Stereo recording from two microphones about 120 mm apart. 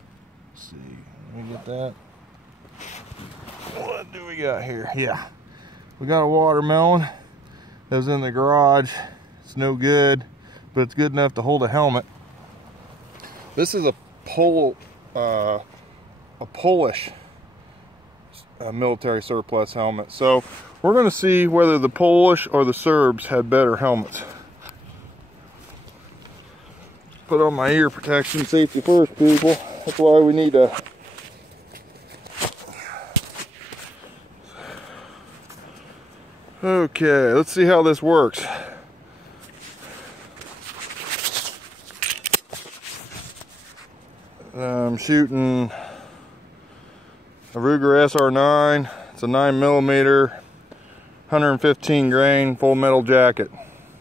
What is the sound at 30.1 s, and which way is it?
Speech, 50° right (ahead or behind).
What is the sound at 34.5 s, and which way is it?
Gasp, centre (ahead or behind).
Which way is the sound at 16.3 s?
50° right (ahead or behind).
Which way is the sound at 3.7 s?
25° right (ahead or behind).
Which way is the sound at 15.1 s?
90° right.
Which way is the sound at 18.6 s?
50° right (ahead or behind).